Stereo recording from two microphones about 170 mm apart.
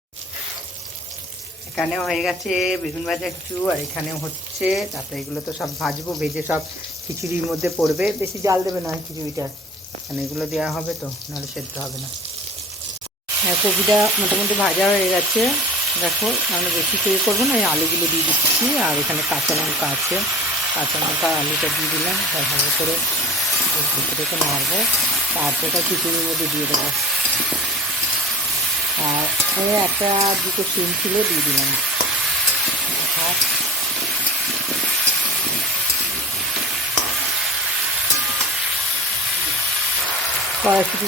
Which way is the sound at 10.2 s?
Centre (ahead or behind).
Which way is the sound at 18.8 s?
5° right (ahead or behind).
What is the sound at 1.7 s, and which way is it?
Speech, 5° left (ahead or behind).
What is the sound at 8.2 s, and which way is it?
Speech, 15° right (ahead or behind).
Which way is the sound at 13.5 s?
5° right (ahead or behind).